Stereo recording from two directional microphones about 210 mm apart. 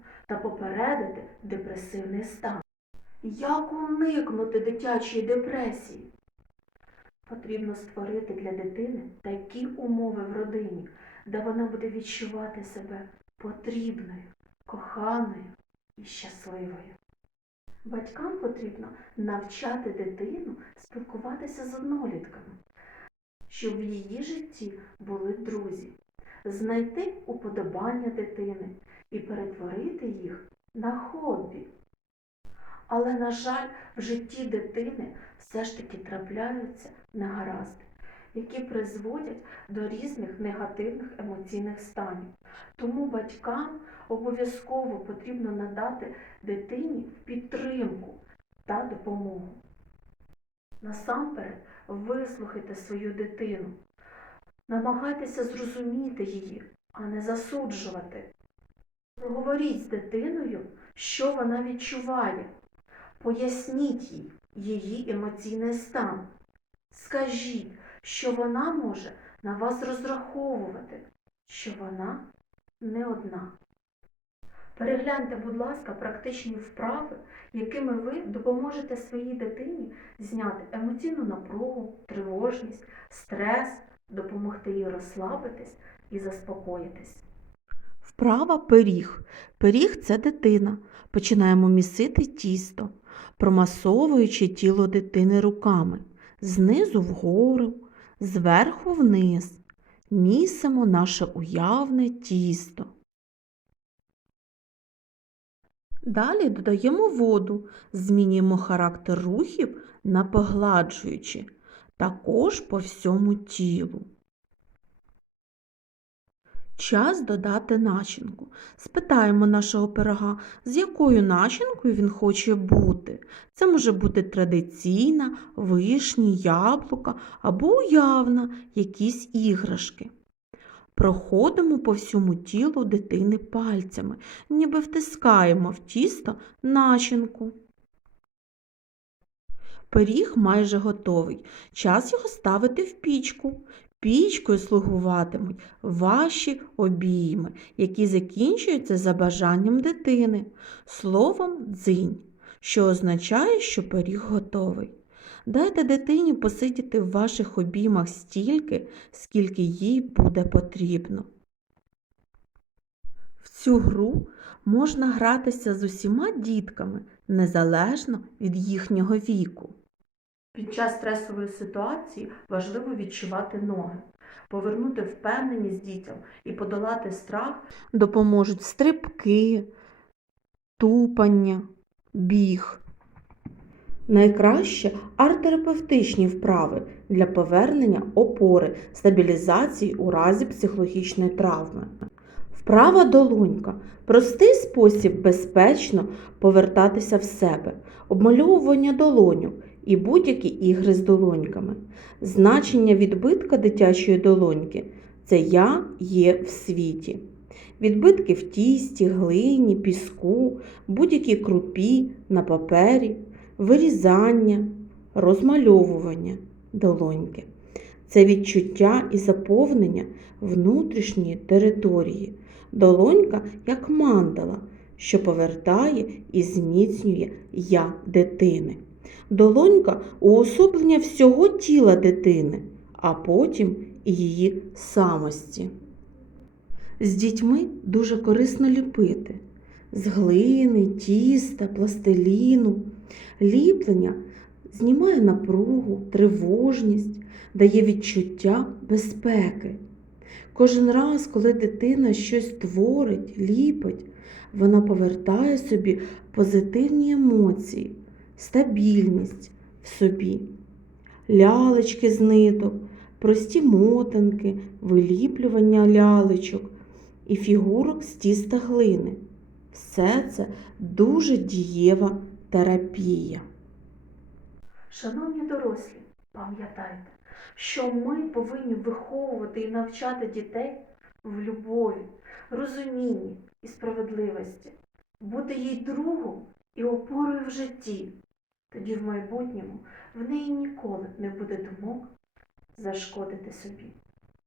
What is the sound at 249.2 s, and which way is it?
Speech, 30° right (ahead or behind).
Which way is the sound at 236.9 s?
30° right (ahead or behind).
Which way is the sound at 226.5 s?
30° right (ahead or behind).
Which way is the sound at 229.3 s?
30° right (ahead or behind).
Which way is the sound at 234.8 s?
20° right (ahead or behind).